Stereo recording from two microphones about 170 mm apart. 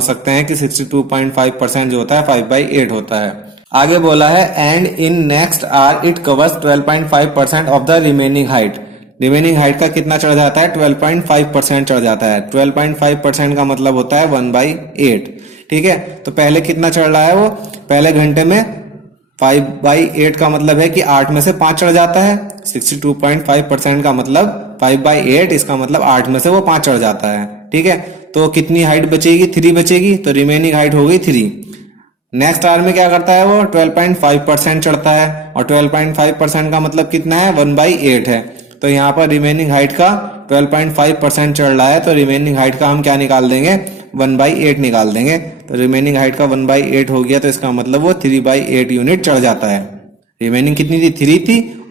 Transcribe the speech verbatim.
सकते हैं कि sixty two point five percent जो होता है फाइव बाई एट होता है। आगे बोला है and in next are it covers twelve point five percent of the remaining height. Remaining height का कितना चढ़ जाता है, ट्वेल्व पॉइंट फाइव परसेंट चढ़ जाता है। ट्वेल्व पॉइंट फाइव परसेंट का मतलब होता है वन बाई एट। ठीक है, तो पहले कितना चढ़ रहा है वो, पहले घंटे में फाइव बाई एट का मतलब है कि आठ में से पांच चढ़ जाता है। Sixty two point five percent का मतलब फाइव बाई एट, इसका मतलब आठ में से वो पांच चढ़ जाता है। ठीक है, तो कितनी हाइट बचेगी, थ्री बचेगी, तो रिमेनिंग हाइट हो गई थ्री। नेक्स्ट आर में क्या करता है वो ट्वेल्व पॉइंट फाइव परसेंट चढ़ता है और ट्वेल्व पॉइंट फाइव परसेंट का मतलब कितना है, वन बाई एट है। तो यहाँ पर रिमेनिंग हाइट का ट्वेल्व पॉइंट फाइव परसेंट चढ़ रहा है, तो रिमेनिंग हाइट का हम क्या निकाल देंगे, वन बाई एट निकाल देंगे। तो रिमेनिंग हाइट का वन बाई एट हो गया, तो इसका मतलब वो थ्री बाई एट यूनिट चढ़ जाता है। रिमेनिंग कितनी थी, थ्री थी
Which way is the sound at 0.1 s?
40° right (ahead or behind).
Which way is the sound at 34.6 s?
40° right (ahead or behind).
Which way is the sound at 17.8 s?
40° right (ahead or behind).